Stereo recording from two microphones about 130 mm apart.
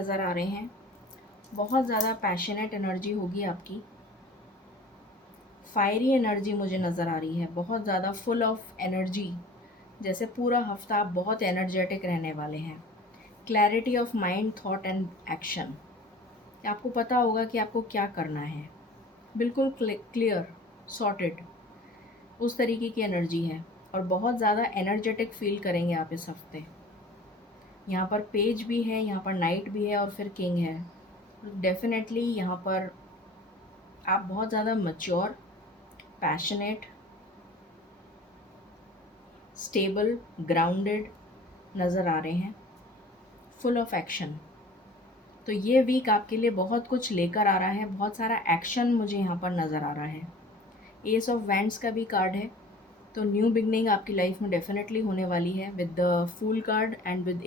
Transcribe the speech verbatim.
नज़र आ रहे हैं। बहुत ज़्यादा पैशनेट एनर्जी होगी आपकी, फायरी एनर्जी मुझे नज़र आ रही है, बहुत ज़्यादा फुल ऑफ एनर्जी, जैसे पूरा हफ्ता आप बहुत एनर्जेटिक रहने वाले हैं। Clarity of mind, thought and action, आपको पता होगा कि आपको क्या करना है, बिल्कुल क्लियर, सॉर्टेड, उस तरीके की एनर्जी है। और बहुत ज़्यादा एनर्जेटिक फील करेंगे आप इस हफ्ते। यहाँ पर पेज भी है, यहाँ पर नाइट भी है और फिर किंग है। डेफिनेटली यहाँ पर आप बहुत ज़्यादा मैच्योर, पैशनेट, स्टेबल, ग्राउंडेड नज़र आ रहे हैं, फुल ऑफ एक्शन। तो ये वीक आपके लिए बहुत कुछ लेकर आ रहा है, बहुत सारा एक्शन मुझे यहाँ पर नज़र आ रहा है। एस ऑफ वैंड्स का भी कार्ड है, तो न्यू बिगनिंग आपकी लाइफ में डेफिनेटली होने वाली है with the fool card and with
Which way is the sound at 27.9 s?
90° left.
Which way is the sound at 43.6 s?
90° left.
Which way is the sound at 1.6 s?
90° left.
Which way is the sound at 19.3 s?
90° left.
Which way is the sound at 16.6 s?
90° left.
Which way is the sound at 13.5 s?
90° left.